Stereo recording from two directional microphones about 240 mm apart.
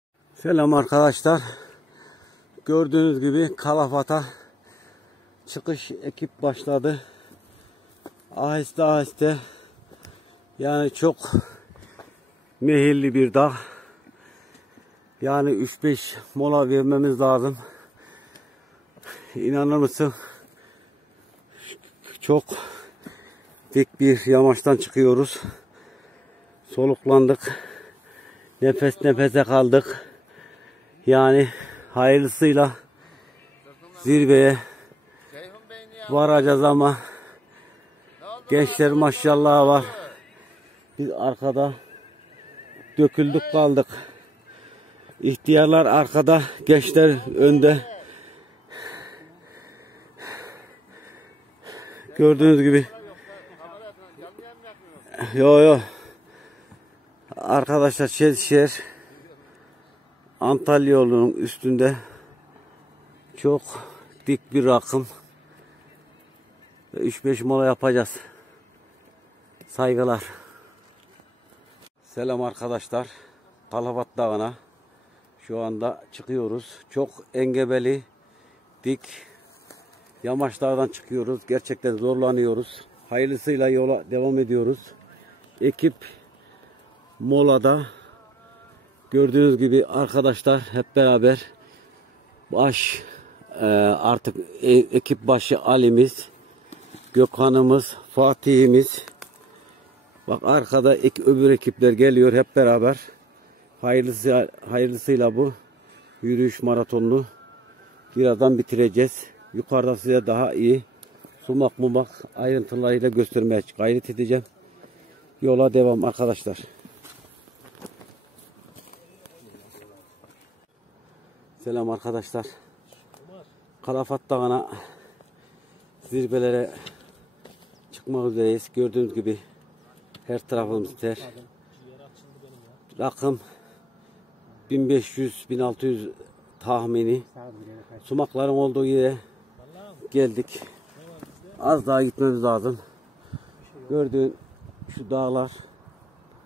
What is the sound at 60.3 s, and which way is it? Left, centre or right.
Speech, centre.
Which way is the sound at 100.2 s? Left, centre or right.
Right.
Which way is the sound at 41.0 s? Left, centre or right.
Centre.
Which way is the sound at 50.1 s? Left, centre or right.
Centre.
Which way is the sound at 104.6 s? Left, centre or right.
Right.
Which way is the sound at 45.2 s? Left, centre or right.
Right.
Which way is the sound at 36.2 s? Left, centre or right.
Centre.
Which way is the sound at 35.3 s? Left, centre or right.
Centre.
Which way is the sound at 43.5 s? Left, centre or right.
Right.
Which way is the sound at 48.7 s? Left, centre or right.
Centre.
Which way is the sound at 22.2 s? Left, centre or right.
Right.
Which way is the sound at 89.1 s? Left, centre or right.
Right.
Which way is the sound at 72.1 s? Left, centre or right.
Centre.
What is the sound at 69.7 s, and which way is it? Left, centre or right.
Speech, centre.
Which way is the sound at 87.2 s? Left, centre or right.
Right.